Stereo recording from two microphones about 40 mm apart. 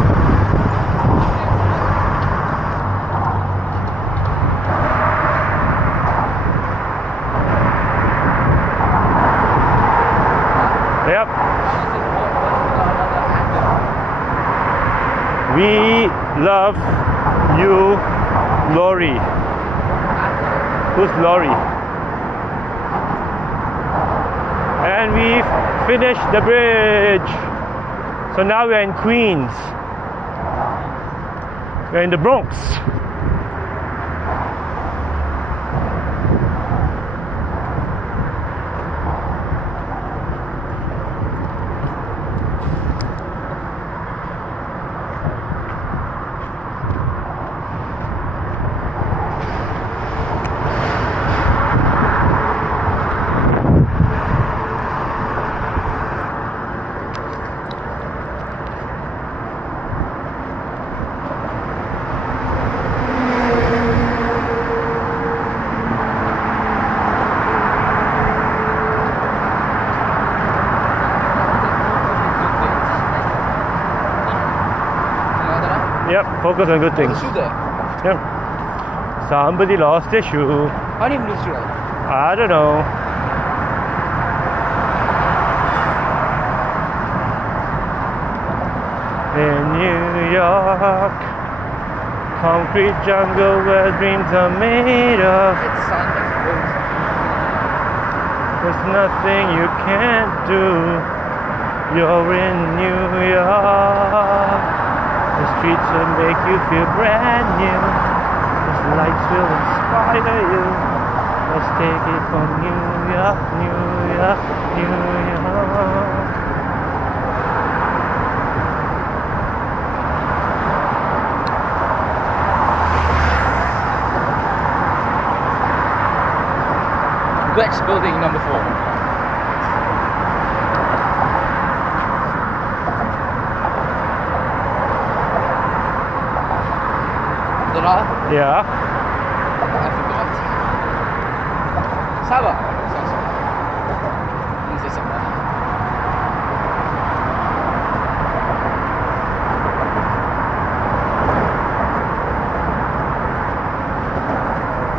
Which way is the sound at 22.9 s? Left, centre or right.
Centre.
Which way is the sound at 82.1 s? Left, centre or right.
Right.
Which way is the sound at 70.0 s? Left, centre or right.
Left.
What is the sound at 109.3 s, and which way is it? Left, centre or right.
Speech, centre.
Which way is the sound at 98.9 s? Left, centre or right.
Right.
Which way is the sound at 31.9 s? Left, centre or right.
Right.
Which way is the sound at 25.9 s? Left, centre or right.
Right.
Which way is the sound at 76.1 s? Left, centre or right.
Right.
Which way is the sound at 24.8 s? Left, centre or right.
Right.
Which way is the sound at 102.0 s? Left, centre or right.
Right.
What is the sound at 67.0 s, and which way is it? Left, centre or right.
Vehicle, left.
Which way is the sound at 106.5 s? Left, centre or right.
Right.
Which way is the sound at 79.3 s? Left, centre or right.
Right.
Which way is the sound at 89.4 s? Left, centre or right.
Right.